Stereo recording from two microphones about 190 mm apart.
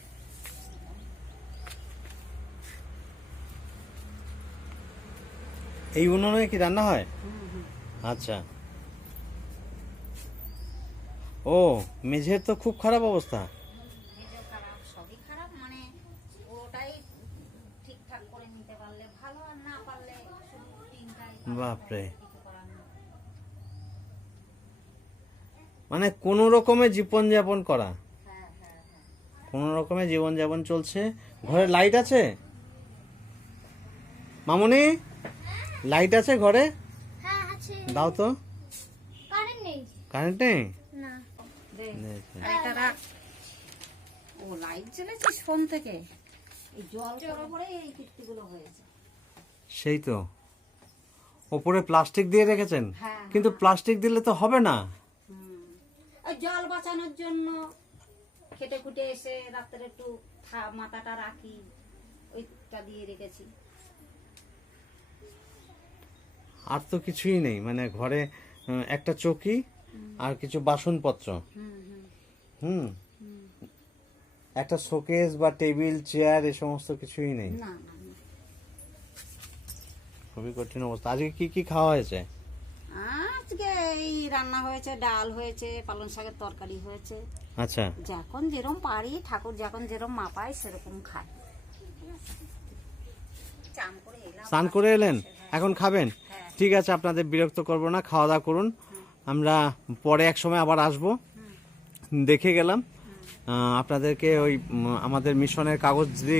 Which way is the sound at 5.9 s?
5° left (ahead or behind).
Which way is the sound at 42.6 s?
50° right (ahead or behind).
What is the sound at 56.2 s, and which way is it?
Speech, 20° left (ahead or behind).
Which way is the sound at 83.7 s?
80° left.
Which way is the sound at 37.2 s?
65° right (ahead or behind).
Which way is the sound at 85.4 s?
45° left (ahead or behind).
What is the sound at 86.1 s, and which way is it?
A woman's voice, 25° left (ahead or behind).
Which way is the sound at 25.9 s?
15° left (ahead or behind).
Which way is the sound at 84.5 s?
30° left (ahead or behind).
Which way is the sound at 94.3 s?
Centre (ahead or behind).